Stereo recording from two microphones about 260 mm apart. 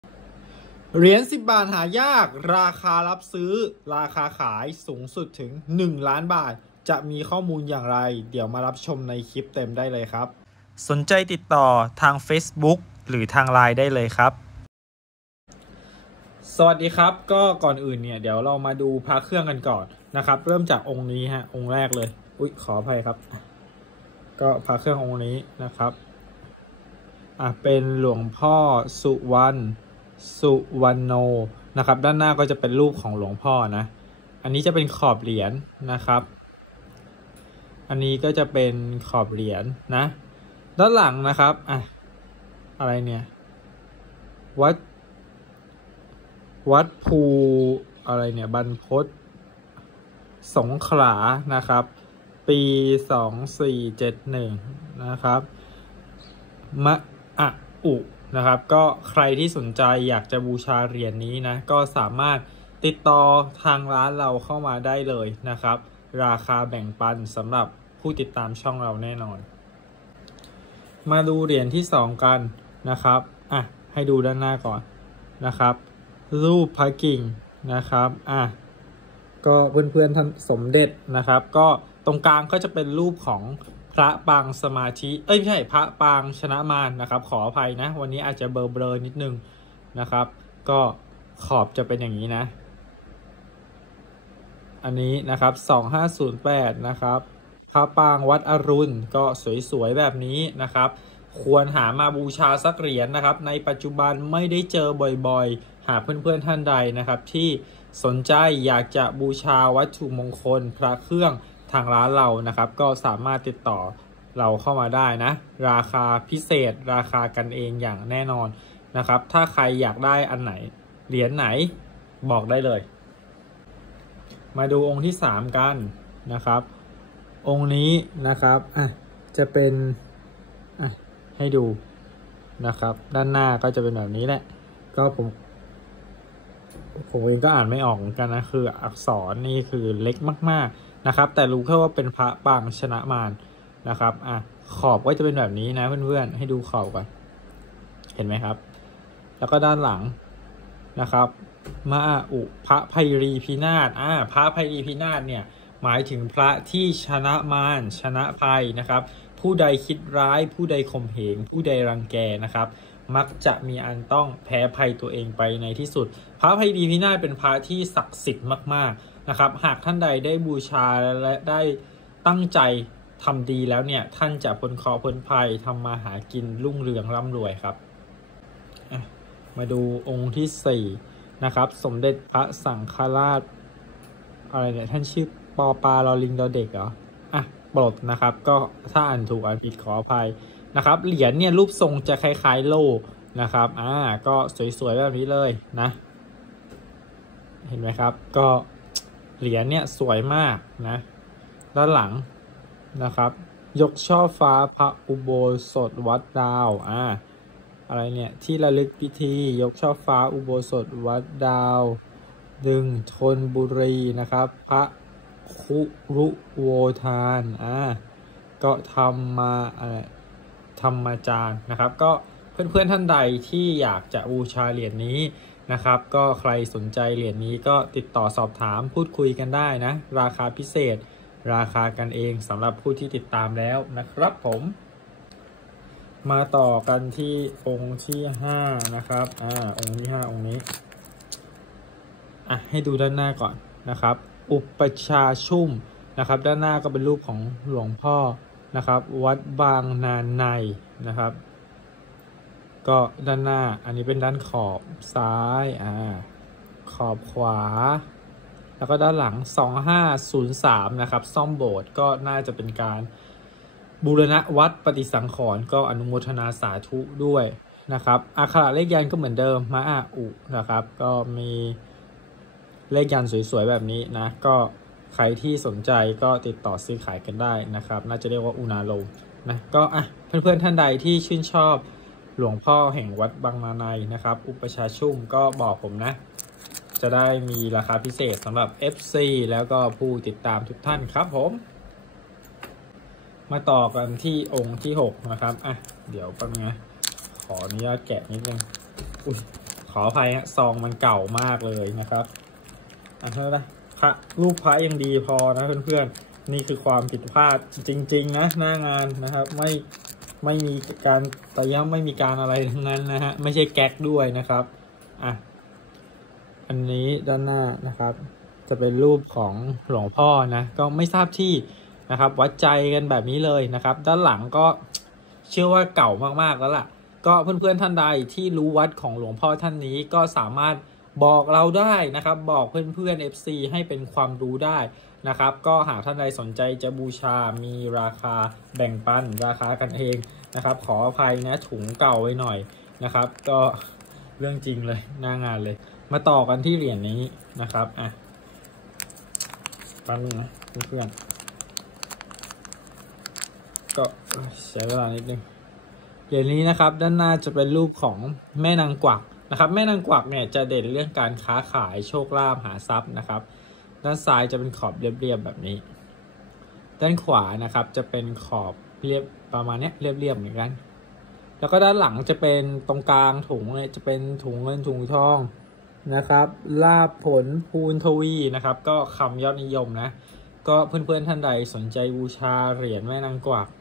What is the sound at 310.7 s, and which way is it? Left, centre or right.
Speech, left.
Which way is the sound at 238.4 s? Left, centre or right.
Right.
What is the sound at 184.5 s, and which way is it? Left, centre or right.
Speech, right.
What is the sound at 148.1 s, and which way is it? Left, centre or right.
A man's voice, right.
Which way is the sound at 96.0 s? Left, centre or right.
Right.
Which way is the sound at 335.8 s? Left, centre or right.
Right.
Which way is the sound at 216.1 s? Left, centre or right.
Right.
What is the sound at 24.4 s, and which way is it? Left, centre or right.
A man's voice, right.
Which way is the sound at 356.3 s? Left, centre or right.
Right.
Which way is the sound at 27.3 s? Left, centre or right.
Right.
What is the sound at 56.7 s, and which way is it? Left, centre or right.
Speech, right.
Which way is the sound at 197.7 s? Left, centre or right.
Right.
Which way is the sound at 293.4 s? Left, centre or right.
Right.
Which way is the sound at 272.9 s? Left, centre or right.
Right.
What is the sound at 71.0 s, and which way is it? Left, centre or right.
Speech, right.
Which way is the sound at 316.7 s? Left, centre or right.
Right.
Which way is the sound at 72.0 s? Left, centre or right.
Right.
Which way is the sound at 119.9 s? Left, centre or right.
Right.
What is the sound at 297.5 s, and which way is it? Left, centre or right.
Speech, right.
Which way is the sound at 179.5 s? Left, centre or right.
Right.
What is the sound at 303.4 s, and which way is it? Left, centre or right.
Speech, right.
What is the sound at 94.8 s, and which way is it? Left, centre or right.
Speech, right.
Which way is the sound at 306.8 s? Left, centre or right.
Right.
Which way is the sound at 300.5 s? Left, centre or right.
Right.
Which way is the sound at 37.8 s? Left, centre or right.
Right.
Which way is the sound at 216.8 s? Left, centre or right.
Right.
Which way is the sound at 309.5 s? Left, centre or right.
Centre.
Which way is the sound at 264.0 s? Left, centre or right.
Right.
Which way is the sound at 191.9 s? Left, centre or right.
Right.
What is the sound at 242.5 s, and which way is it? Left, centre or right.
A man's voice, right.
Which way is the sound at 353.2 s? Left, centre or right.
Left.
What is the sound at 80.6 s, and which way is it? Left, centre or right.
Speech, centre.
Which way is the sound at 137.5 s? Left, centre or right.
Centre.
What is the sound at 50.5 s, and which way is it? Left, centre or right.
Speech, right.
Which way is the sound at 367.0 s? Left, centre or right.
Right.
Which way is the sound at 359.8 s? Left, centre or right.
Right.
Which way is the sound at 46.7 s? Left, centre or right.
Right.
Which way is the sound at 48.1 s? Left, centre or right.
Right.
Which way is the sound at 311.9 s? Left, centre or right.
Right.